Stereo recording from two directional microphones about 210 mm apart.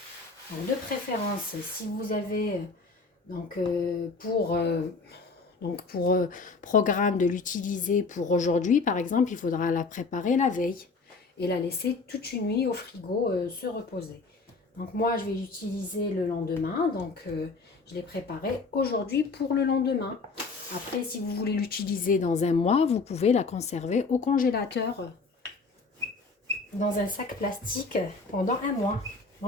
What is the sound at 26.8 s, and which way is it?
A woman's voice, 40° left (ahead or behind).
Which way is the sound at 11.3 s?
50° left (ahead or behind).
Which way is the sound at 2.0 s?
45° left (ahead or behind).